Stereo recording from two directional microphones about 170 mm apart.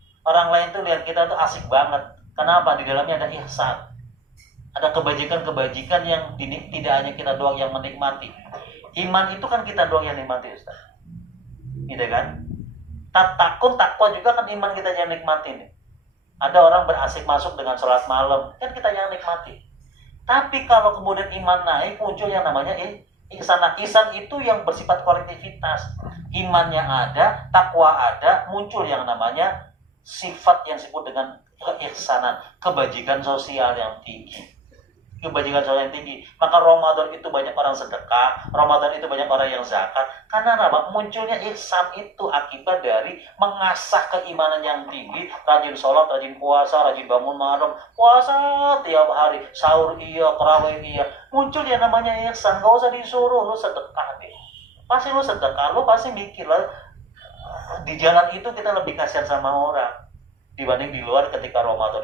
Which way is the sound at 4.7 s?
20° right (ahead or behind).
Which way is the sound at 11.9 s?
20° right (ahead or behind).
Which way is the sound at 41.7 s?
20° right (ahead or behind).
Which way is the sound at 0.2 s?
20° right (ahead or behind).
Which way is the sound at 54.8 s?
25° right (ahead or behind).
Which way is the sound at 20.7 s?
20° right (ahead or behind).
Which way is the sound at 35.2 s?
20° right (ahead or behind).